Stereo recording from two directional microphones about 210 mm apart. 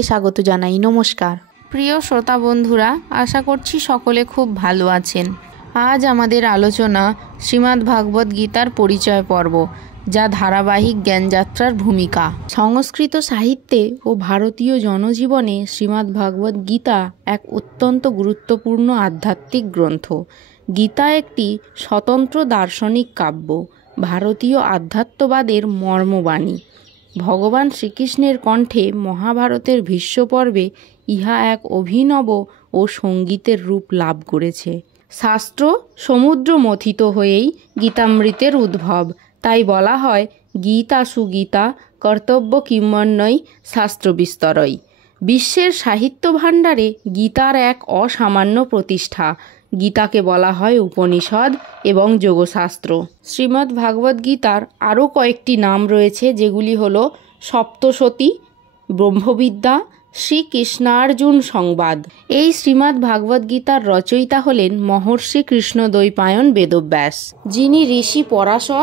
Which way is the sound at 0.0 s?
35° right (ahead or behind).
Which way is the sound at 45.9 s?
40° right (ahead or behind).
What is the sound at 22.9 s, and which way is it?
Speech, 35° right (ahead or behind).